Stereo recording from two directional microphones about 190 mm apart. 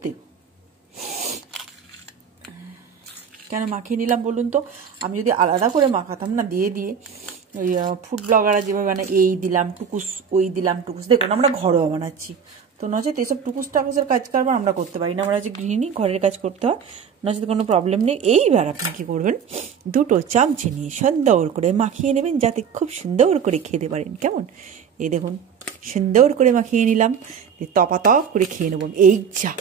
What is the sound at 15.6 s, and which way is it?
Speech, 35° right (ahead or behind).